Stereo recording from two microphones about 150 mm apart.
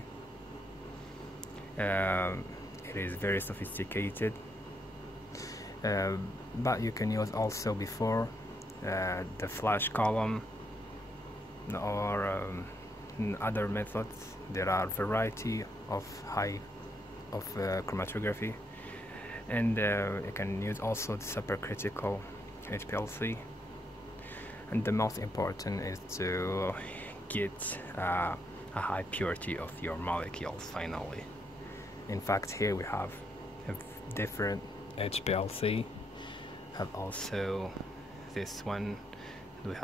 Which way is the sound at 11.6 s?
20° left (ahead or behind).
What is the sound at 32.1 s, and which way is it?
Speech, 20° left (ahead or behind).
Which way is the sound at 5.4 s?
25° left (ahead or behind).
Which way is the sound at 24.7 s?
20° left (ahead or behind).